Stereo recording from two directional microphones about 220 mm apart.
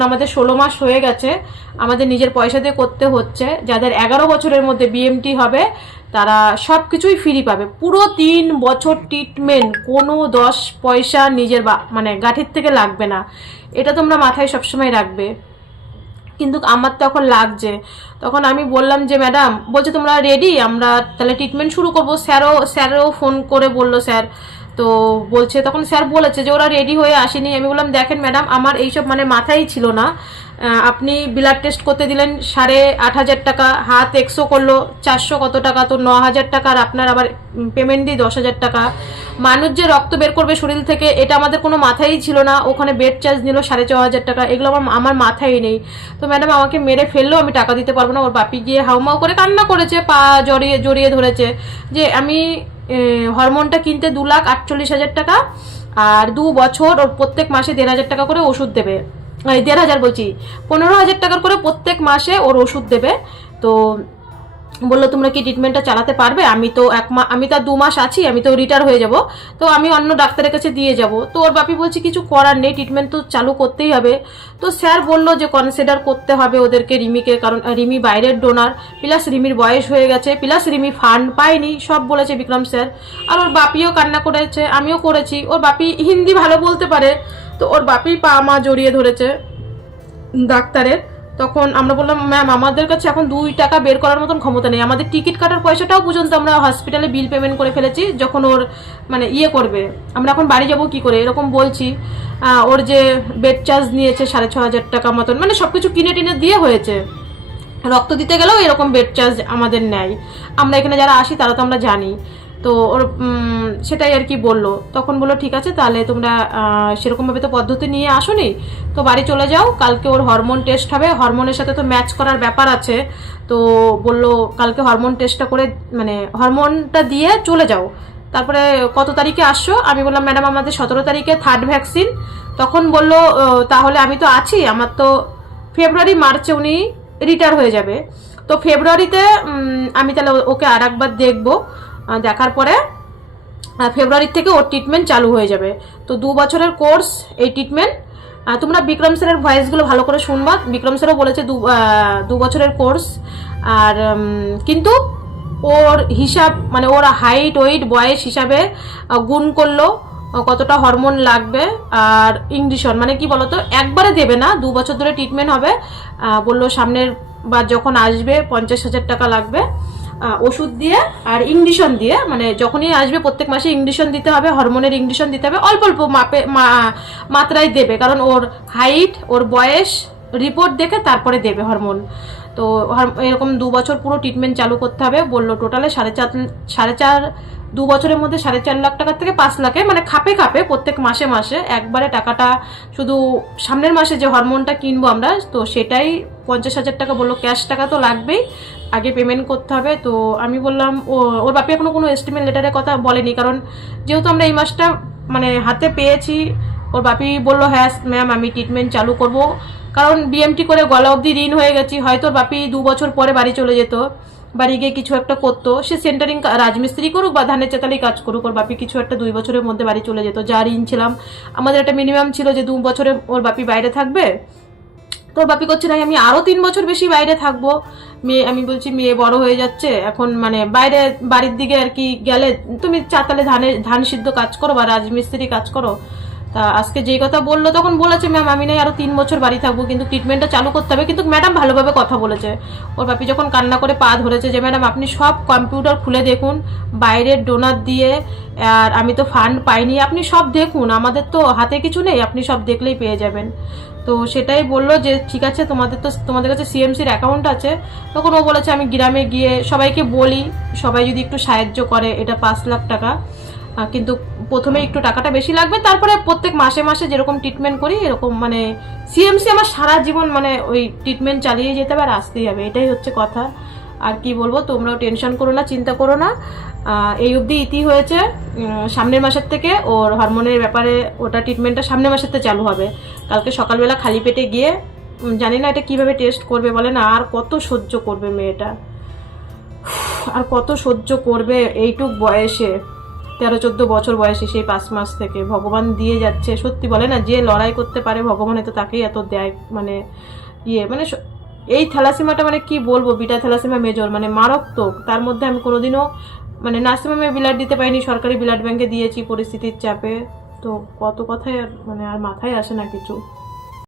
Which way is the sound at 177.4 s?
Centre (ahead or behind).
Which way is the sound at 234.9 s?
30° left (ahead or behind).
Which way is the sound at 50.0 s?
20° left (ahead or behind).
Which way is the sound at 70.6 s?
Centre (ahead or behind).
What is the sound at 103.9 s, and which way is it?
A woman's voice, centre (ahead or behind).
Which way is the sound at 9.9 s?
5° left (ahead or behind).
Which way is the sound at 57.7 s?
25° left (ahead or behind).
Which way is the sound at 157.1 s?
Centre (ahead or behind).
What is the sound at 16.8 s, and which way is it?
Speech, 20° left (ahead or behind).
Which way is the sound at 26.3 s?
Centre (ahead or behind).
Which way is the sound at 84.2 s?
Centre (ahead or behind).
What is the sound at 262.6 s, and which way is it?
Speech, centre (ahead or behind).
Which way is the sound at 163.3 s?
25° left (ahead or behind).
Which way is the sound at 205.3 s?
30° left (ahead or behind).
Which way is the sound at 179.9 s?
Centre (ahead or behind).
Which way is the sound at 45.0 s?
Centre (ahead or behind).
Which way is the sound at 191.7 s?
30° left (ahead or behind).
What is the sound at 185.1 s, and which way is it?
A woman's voice, centre (ahead or behind).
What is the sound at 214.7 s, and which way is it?
A woman's voice, 30° left (ahead or behind).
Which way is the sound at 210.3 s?
Centre (ahead or behind).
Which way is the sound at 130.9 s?
Centre (ahead or behind).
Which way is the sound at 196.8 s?
Centre (ahead or behind).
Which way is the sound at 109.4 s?
Centre (ahead or behind).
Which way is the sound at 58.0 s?
Centre (ahead or behind).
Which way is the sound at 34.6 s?
25° left (ahead or behind).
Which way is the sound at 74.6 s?
Centre (ahead or behind).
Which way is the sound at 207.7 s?
25° left (ahead or behind).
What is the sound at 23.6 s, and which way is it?
A woman's voice, centre (ahead or behind).